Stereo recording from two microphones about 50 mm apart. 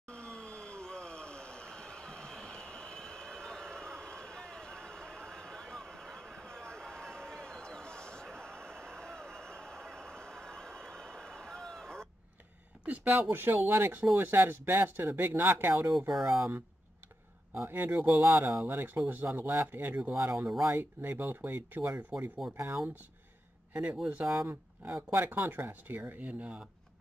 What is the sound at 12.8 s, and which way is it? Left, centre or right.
Speech, right.